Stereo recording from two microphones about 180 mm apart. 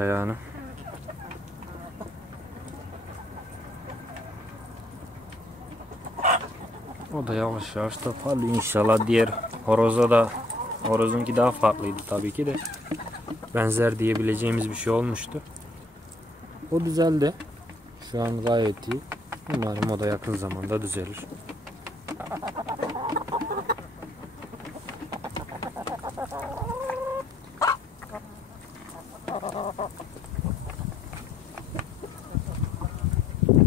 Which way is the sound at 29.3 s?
30° left (ahead or behind).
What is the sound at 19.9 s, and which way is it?
Speech, 20° right (ahead or behind).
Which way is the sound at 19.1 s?
15° right (ahead or behind).